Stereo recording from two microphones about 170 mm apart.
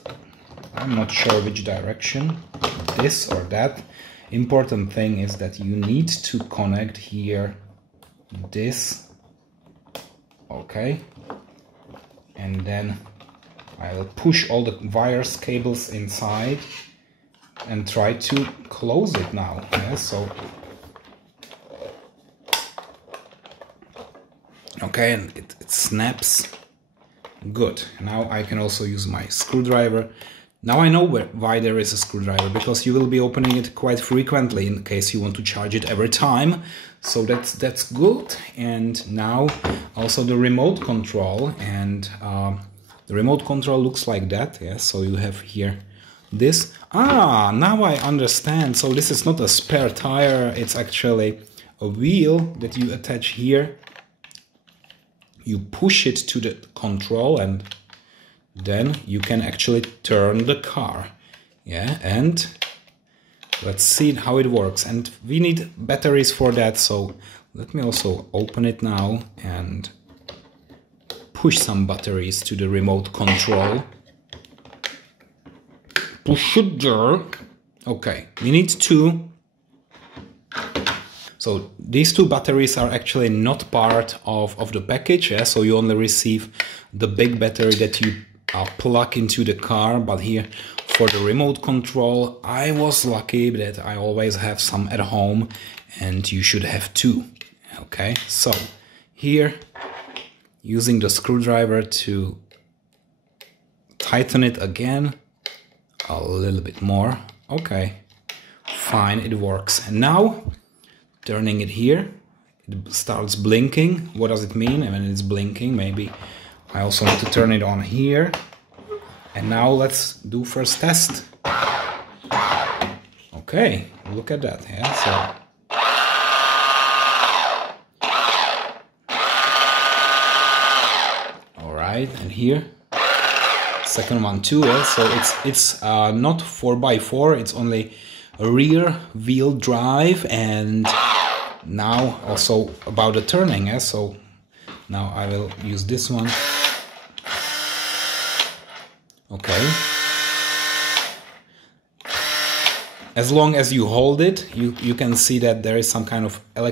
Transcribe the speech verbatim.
I'm not sure which direction, this or that. Important thing is that you need to connect here this, okay, and then I will push all the wires, cables inside and try to close it now. Yeah, so okay, and it, it snaps. Good. Now I can also use my screwdriver. Now I know where, why there is a screwdriver, because you will be opening it quite frequently in case you want to charge it every time. So that's that's good. And now also the remote control, and uh, the remote control looks like that. Yeah, so you have here this. Ah, now I understand. So this is not a spare tire, it's actually a wheel that you attach here. You push it to the control and then you can actually turn the car. Yeah, and let's see how it works. And we need batteries for that, so let me also open it now and push some batteries to the remote control. Push it there. Okay, we need two. So these two batteries are actually not part of, of the package, yeah? So you only receive the big battery that you uh, plug into the car, but here for the remote control I was lucky that I always have some at home, and you should have two. Okay, so here using the screwdriver to tighten it again a little bit more. Okay, fine, it works. And now turning it here, it starts blinking. What does it mean? I mean, it's blinking. Maybe I also need to turn it on here. And now let's do first test. Okay, look at that. Yeah, so all right, and here second one too. Yeah? So it's it's uh, not four by four. It's only a rear wheel drive. And now also about the turning, yeah? So now I will use this one. Okay. As long as you hold it, you, you can see that there is some kind of electric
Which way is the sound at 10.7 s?
55° right (ahead or behind).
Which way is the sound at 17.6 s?
60° right (ahead or behind).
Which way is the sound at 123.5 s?
50° right (ahead or behind).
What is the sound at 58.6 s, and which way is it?
Speech, 50° right (ahead or behind).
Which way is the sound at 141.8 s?
45° right (ahead or behind).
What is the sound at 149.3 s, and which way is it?
Speech, 35° right (ahead or behind).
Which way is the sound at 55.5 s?
45° right (ahead or behind).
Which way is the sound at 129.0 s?
10° left (ahead or behind).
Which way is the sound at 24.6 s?
55° right (ahead or behind).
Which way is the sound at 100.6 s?
55° right (ahead or behind).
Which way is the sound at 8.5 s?
55° right (ahead or behind).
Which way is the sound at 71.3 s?
50° right (ahead or behind).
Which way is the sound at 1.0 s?
55° right (ahead or behind).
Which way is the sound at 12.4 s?
55° right (ahead or behind).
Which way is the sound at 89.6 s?
45° right (ahead or behind).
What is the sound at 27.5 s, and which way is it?
Speech, 60° right (ahead or behind).